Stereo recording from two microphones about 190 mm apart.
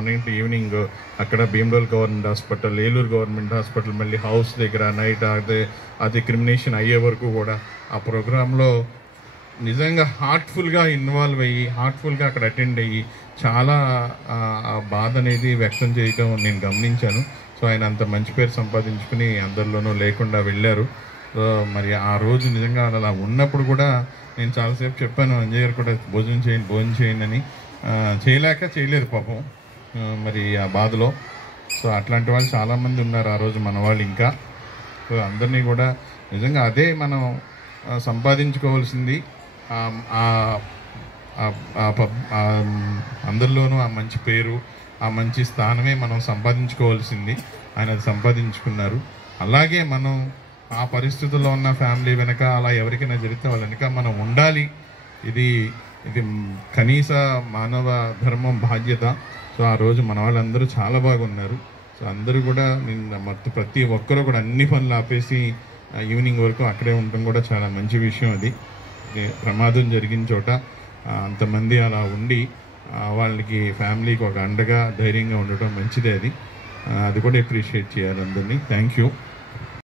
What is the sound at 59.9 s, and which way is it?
A man's voice, 35° left (ahead or behind).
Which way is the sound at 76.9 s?
45° left (ahead or behind).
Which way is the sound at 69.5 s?
45° left (ahead or behind).